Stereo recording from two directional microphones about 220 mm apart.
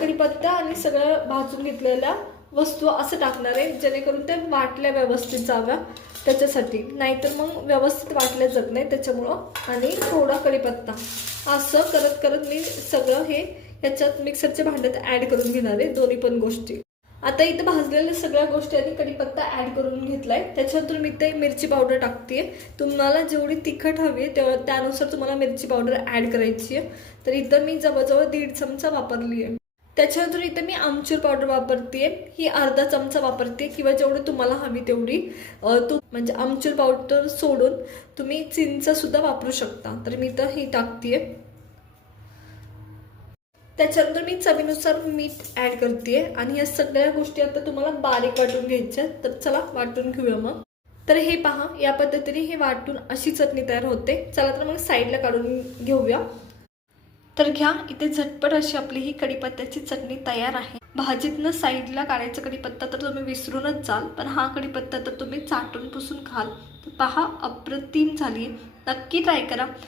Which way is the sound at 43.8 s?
40° left (ahead or behind).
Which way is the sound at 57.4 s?
Centre (ahead or behind).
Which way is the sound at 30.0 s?
35° left (ahead or behind).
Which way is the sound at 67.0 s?
Centre (ahead or behind).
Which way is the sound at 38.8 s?
40° left (ahead or behind).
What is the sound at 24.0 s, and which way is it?
A woman's voice, 40° left (ahead or behind).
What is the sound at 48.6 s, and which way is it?
A woman's voice, 35° left (ahead or behind).